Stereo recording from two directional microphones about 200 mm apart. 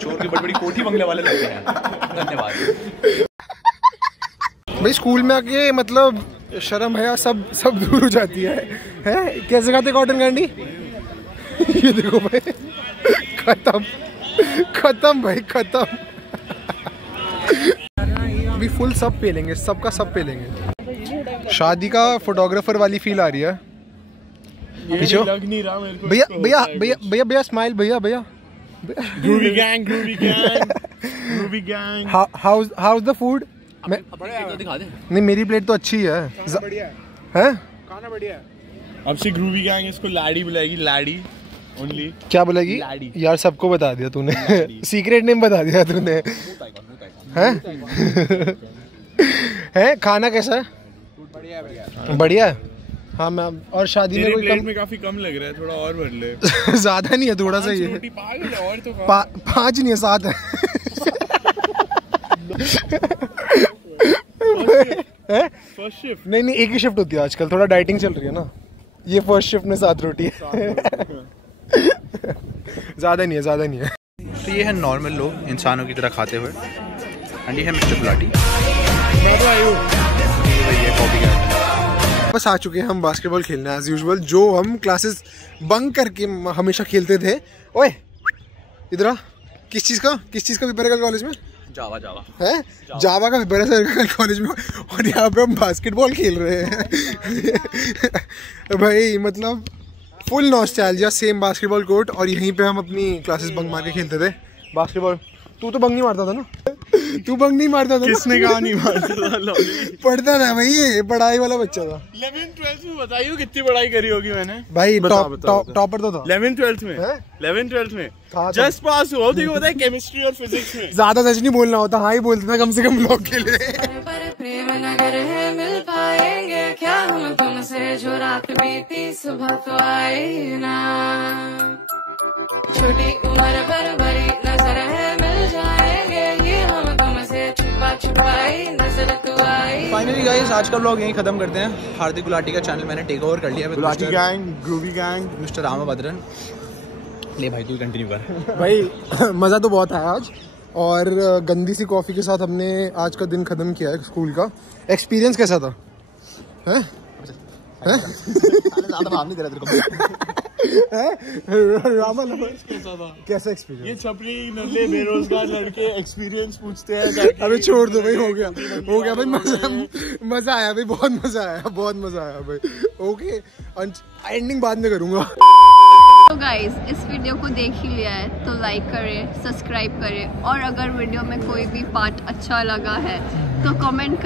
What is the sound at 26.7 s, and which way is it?
Speech, 5° right (ahead or behind).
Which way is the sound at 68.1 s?
25° left (ahead or behind).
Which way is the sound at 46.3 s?
20° right (ahead or behind).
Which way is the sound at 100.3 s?
Centre (ahead or behind).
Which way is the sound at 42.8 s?
15° right (ahead or behind).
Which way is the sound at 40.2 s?
25° right (ahead or behind).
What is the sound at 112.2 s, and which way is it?
A man's voice, 50° right (ahead or behind).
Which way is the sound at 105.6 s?
10° left (ahead or behind).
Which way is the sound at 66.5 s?
5° left (ahead or behind).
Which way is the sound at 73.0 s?
5° left (ahead or behind).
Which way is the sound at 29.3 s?
40° right (ahead or behind).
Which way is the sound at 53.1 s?
20° left (ahead or behind).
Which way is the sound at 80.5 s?
Centre (ahead or behind).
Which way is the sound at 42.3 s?
5° right (ahead or behind).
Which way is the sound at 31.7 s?
20° right (ahead or behind).